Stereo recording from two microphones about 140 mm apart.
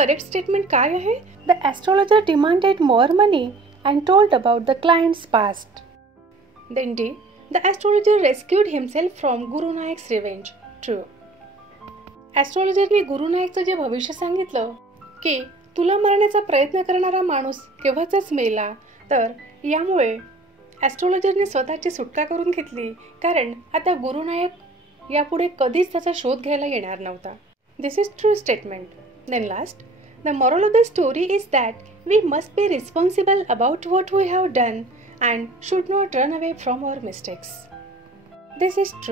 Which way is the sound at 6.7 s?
60° right (ahead or behind).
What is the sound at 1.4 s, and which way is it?
Speech, 35° right (ahead or behind).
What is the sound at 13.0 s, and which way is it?
A child's voice, 45° right (ahead or behind).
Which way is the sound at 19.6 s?
60° right (ahead or behind).